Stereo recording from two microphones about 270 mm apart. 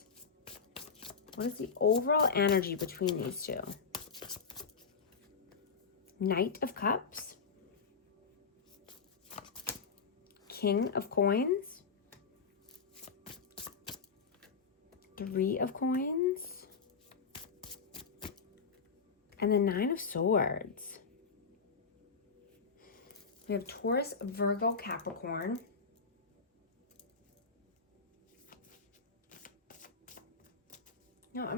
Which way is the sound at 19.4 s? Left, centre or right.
Left.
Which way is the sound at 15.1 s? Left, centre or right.
Left.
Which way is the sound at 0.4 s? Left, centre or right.
Left.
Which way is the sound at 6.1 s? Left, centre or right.
Left.